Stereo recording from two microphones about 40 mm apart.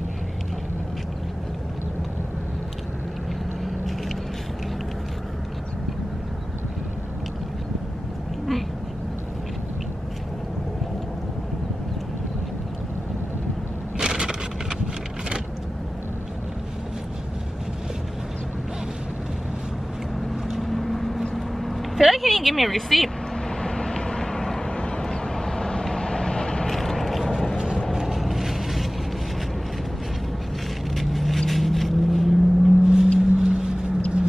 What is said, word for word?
I feel like he didn't give me a receipt.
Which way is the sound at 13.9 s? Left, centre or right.
Centre.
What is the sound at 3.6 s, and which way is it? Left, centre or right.
Vehicle, centre.